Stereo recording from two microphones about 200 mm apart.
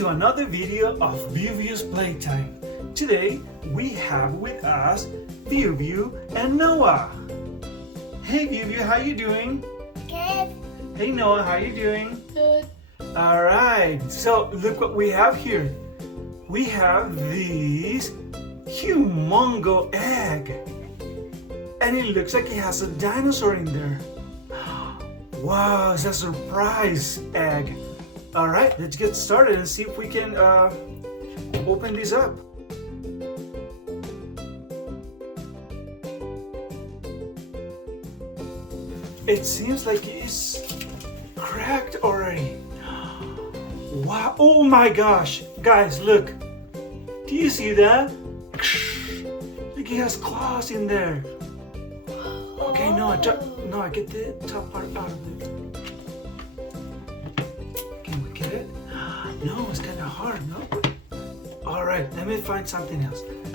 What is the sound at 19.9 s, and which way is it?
Speech, 15° right (ahead or behind).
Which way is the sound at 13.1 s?
15° right (ahead or behind).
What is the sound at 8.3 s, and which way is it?
Speech, 15° right (ahead or behind).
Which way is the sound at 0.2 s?
20° right (ahead or behind).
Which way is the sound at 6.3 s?
15° right (ahead or behind).